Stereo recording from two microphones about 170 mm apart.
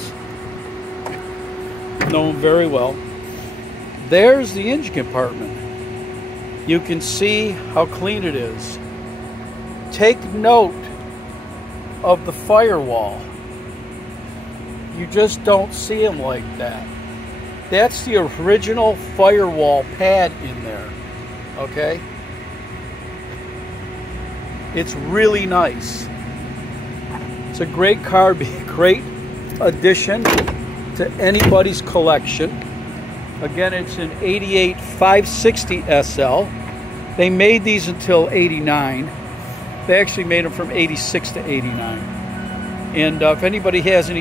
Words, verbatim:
Know them very well. There's the engine compartment. You can see how clean it is. Take note of the firewall. You just don't see them like that. That's the original firewall pad in there. Okay? It's really nice. It's a great car, be a great addition to anybody's collection. Again, it's an eighty-eight five sixty S L. They made these until eighty-nine. They actually made them from eighty-six to eighty-nine. And uh, if anybody has any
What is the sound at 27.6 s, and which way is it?
Speech, 10° left (ahead or behind).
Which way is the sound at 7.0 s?
20° left (ahead or behind).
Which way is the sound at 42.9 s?
5° left (ahead or behind).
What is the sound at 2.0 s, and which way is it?
Speech, 50° left (ahead or behind).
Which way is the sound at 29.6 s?
15° left (ahead or behind).